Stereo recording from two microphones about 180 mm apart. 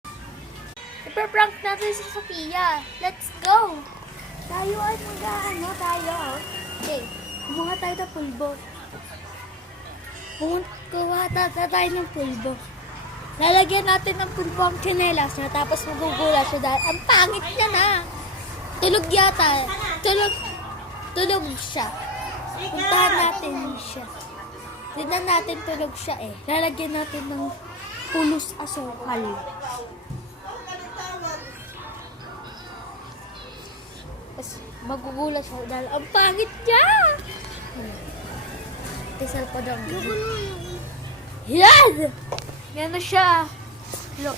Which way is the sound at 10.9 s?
50° left (ahead or behind).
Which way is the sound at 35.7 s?
40° left (ahead or behind).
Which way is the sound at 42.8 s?
Centre (ahead or behind).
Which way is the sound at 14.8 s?
40° left (ahead or behind).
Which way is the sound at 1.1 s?
Centre (ahead or behind).